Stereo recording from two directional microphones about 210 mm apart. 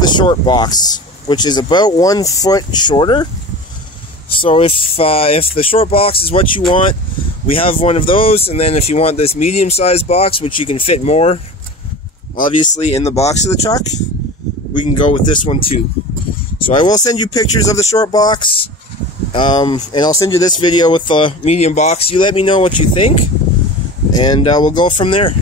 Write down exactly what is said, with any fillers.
the short box, which is about one foot shorter. So if uh, if the short box is what you want, we have one of those. And then if you want this medium-sized box, which you can fit more, obviously, in the box of the truck, we can go with this one too. So I will send you pictures of the short box, um, and I'll send you this video with the medium box. You let me know what you think, and uh, we'll go from there.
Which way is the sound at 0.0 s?
20° left (ahead or behind).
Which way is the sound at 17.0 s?
15° left (ahead or behind).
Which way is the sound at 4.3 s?
25° left (ahead or behind).